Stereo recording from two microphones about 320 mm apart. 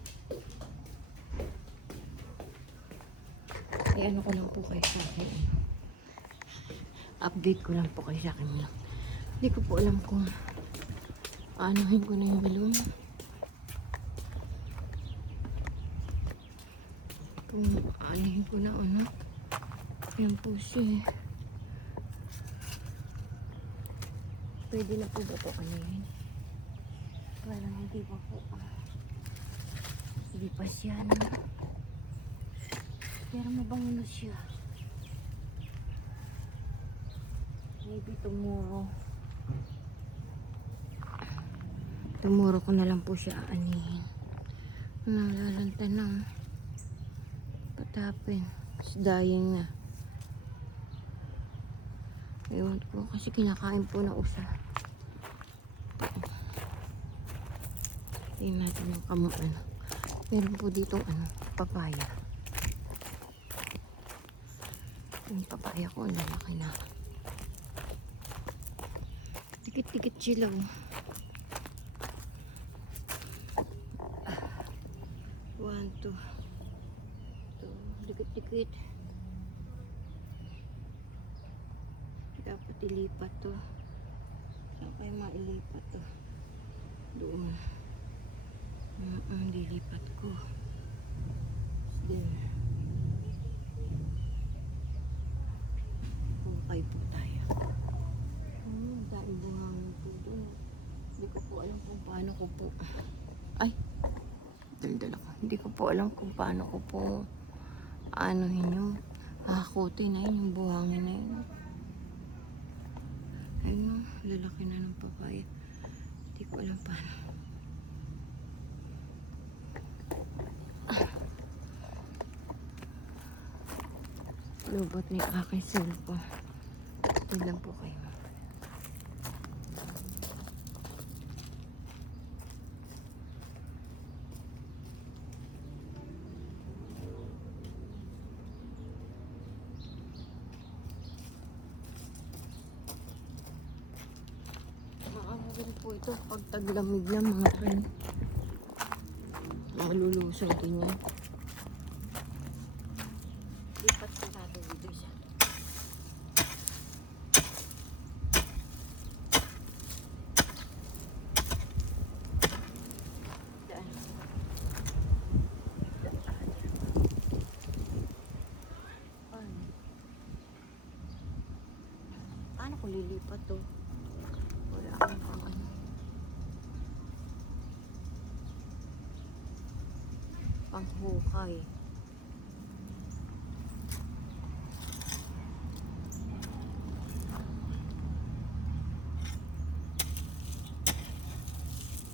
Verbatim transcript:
Ay, ano ko lang po kayo sa akin. Update ko lang po kayo sa akin lang. Hindi ko po alam kung anuhin ko na yung balon. Kung anuhin ko na ano. Yan po siya. Pwede na po ba ito anuhin? Parang hindi pa po. Hindi pa siya na. Pero mabango na siya. Maybe tomorrow. Tomorrow ko na lang po siya aanihin. Nalalanta na. Patapin. It's dying na. Ewan po kasi kinakain po na usa. Tingnan natin yung kamo ano. Meron po ditong ano, papaya. Yung papaya ko, ang lalaki na. Tikit-tikit sila. One, two. Tikit-tikit. Dapat ilipat to. Saan kayo mailipat to? Doon. Mm-mm, dilipat ko. There. Okay po tayo. Hmm, dahil buhangin po doon. Hindi ko po alam kung paano ko po. Ay! Daldal ako. Hindi ko po alam kung paano ko po anuhin yung hakutin na yun, yung buhangin na yun. Ayun, lalaki na ng papaya. Hindi ko alam paano. Lubot na yung aking cellphone. Ito lang po kayo. Makakagin po ito pag taglamig na mga friend. Malulusong din yan. Lipat ko natin dito siya. Daan. Paano? Paano ko lilipat to? Wala akong pang ano. Panghukay.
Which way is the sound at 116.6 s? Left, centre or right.
Right.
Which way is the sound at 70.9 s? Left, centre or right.
Centre.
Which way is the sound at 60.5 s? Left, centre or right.
Centre.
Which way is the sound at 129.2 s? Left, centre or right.
Centre.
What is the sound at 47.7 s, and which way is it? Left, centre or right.
A woman's voice, centre.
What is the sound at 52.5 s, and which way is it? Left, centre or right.
Speech, right.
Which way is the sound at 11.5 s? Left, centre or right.
Centre.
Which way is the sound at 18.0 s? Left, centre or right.
Right.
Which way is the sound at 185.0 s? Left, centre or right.
Centre.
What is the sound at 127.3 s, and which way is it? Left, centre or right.
A woman's voice, centre.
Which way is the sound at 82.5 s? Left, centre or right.
Centre.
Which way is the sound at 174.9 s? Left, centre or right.
Centre.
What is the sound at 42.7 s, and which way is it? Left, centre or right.
A woman's voice, centre.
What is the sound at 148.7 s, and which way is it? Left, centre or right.
Walk, centre.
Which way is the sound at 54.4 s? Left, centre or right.
Centre.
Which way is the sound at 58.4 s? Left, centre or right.
Centre.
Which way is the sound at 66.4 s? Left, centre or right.
Centre.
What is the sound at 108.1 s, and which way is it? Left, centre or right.
A woman's voice, centre.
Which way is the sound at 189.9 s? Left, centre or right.
Centre.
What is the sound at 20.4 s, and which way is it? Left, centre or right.
Speech, centre.